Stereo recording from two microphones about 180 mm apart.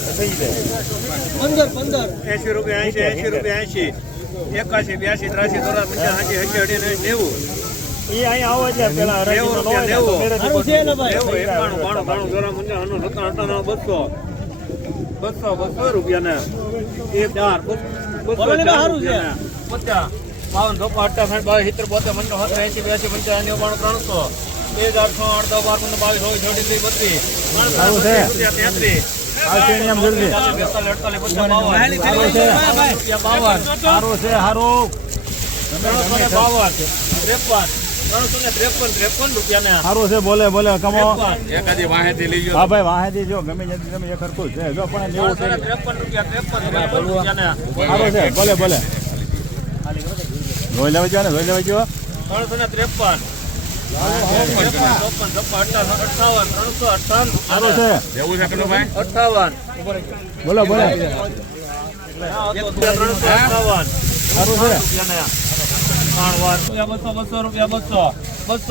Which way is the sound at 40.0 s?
15° left (ahead or behind).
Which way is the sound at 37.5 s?
35° right (ahead or behind).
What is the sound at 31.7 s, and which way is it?
Speech, 70° right (ahead or behind).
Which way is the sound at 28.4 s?
55° right (ahead or behind).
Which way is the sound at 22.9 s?
20° right (ahead or behind).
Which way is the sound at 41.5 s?
80° right.